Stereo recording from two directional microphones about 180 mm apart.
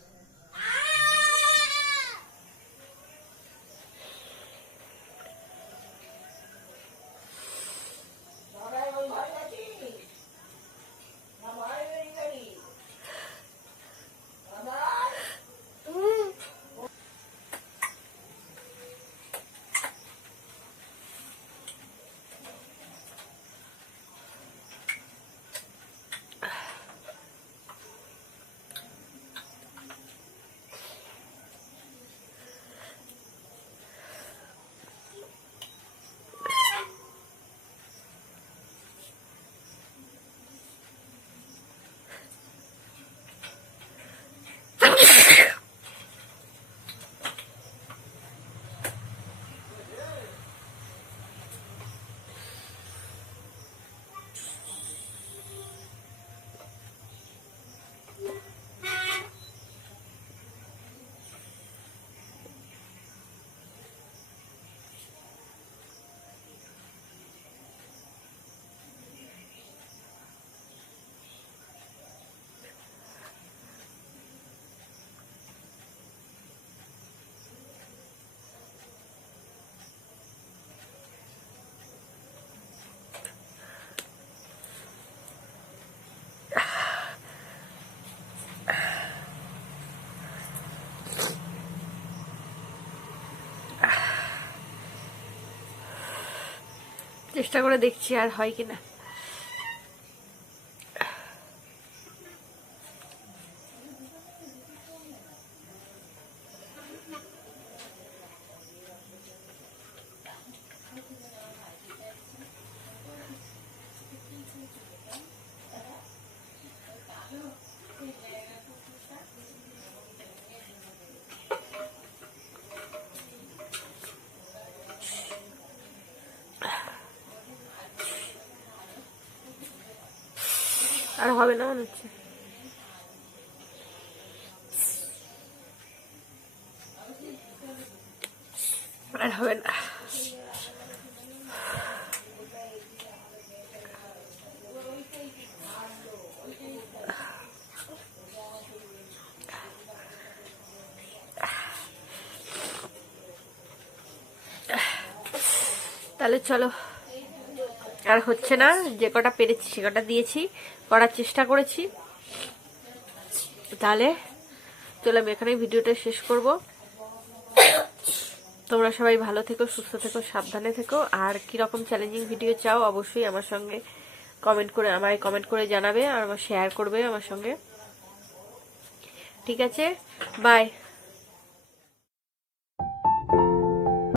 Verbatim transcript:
চেষ্টা করে দেখছি আর হয় কিনা। আর হবে না মনে হচ্ছে। আর হবে না। তাহলে চলো, আর হচ্ছে না, যে কটা পেরেছি সে কটা দিয়েছি, করার চেষ্টা করেছি। তাহলে চলো আমি এখানে ভিডিওটা শেষ করব। তোমরা সবাই ভালো থেকো, সুস্থ থেকো, সাবধানে থেকো। আর কিরকম চ্যালেঞ্জিং ভিডিও চাও অবশ্যই আমার সঙ্গে কমেন্ট করে আমায় কমেন্ট করে জানাবে, আর আমার শেয়ার করবে আমার সঙ্গে। ঠিক আছে, বাই।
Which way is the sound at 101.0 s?
5° right (ahead or behind).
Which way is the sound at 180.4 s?
Centre (ahead or behind).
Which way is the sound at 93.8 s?
20° right (ahead or behind).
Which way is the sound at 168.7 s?
5° right (ahead or behind).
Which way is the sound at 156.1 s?
Centre (ahead or behind).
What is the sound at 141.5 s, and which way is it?
Wheeze, 10° right (ahead or behind).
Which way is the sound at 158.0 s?
Centre (ahead or behind).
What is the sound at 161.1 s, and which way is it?
Speech, 5° right (ahead or behind).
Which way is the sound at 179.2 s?
Centre (ahead or behind).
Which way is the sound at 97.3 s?
Centre (ahead or behind).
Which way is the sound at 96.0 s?
10° right (ahead or behind).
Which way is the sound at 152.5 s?
Centre (ahead or behind).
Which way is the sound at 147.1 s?
15° right (ahead or behind).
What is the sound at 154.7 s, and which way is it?
Dog, centre (ahead or behind).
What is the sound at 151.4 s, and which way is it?
Dog, 10° right (ahead or behind).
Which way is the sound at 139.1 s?
Centre (ahead or behind).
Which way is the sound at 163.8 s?
5° right (ahead or behind).